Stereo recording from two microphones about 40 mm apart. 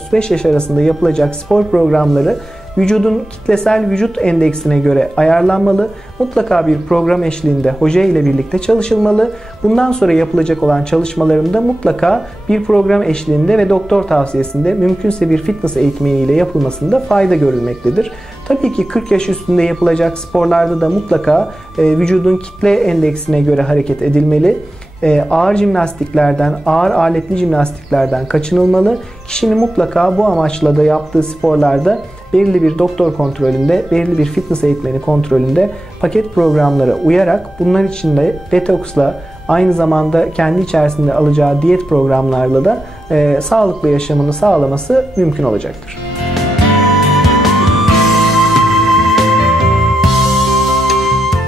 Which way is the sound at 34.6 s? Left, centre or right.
Centre.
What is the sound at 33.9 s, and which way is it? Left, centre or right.
Speech, centre.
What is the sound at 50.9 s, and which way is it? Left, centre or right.
Music, centre.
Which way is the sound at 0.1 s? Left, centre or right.
Centre.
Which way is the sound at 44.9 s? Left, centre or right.
Centre.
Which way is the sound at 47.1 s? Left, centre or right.
Centre.